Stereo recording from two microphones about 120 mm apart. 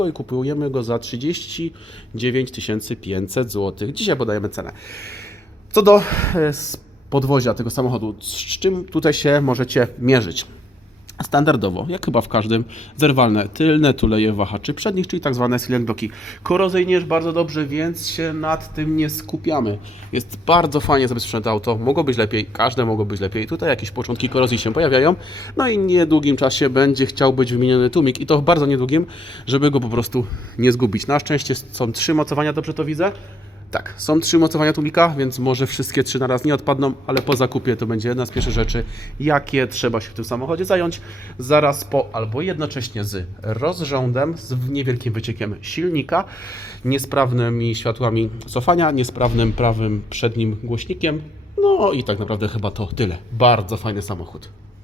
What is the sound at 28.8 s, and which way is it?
Speech, 45° left (ahead or behind).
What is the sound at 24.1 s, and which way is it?
Speech, 50° left (ahead or behind).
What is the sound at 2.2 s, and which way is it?
Speech, 45° left (ahead or behind).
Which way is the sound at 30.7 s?
25° left (ahead or behind).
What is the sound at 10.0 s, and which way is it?
A man's voice, 30° left (ahead or behind).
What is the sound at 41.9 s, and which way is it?
Speech, 25° left (ahead or behind).